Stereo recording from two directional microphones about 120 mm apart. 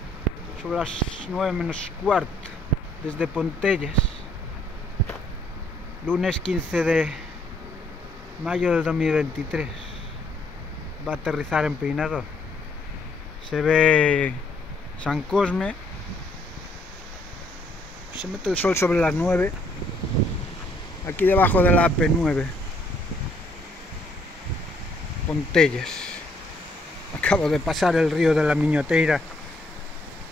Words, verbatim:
sobre las nueve menos cuarto, desde Pontelles, lunes quince de mayo del dos mil veintitrés. Va a aterrizar en Peinador. Se ve San Cosme, se mete el sol sobre las nueve, aquí debajo de la A P nueve, Pontelles. Acabo de pasar el río de la Miñoteira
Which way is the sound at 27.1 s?
10° left (ahead or behind).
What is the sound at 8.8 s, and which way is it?
Speech, 5° right (ahead or behind).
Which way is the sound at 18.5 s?
20° left (ahead or behind).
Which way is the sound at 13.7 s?
10° left (ahead or behind).